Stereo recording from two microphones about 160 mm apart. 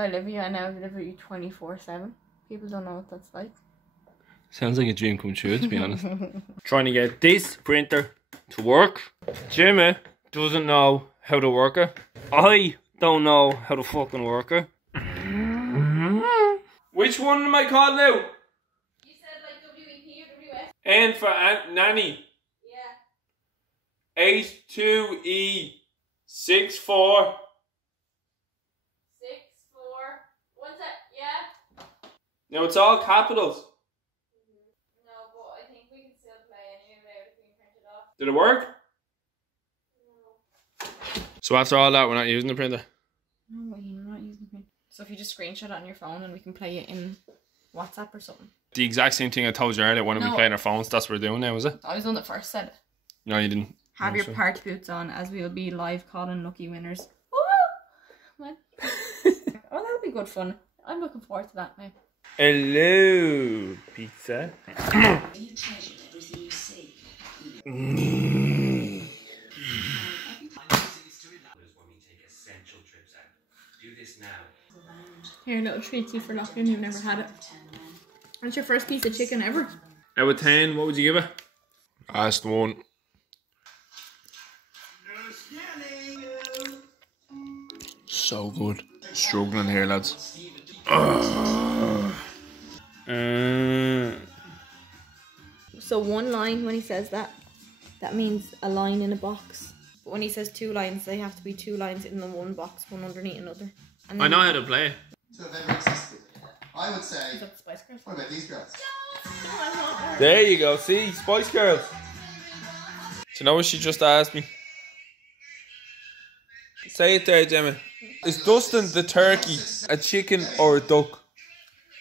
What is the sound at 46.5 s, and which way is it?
Speech, 40° right (ahead or behind).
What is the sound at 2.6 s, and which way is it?
Speech, 20° left (ahead or behind).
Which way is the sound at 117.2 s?
45° right (ahead or behind).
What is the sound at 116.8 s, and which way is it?
Speech, 20° right (ahead or behind).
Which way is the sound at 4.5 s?
Centre (ahead or behind).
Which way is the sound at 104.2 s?
5° right (ahead or behind).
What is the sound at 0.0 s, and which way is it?
Speech, 10° left (ahead or behind).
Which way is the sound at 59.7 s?
Centre (ahead or behind).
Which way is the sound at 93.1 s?
Centre (ahead or behind).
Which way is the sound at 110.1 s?
10° left (ahead or behind).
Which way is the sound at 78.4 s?
65° left (ahead or behind).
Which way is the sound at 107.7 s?
80° left.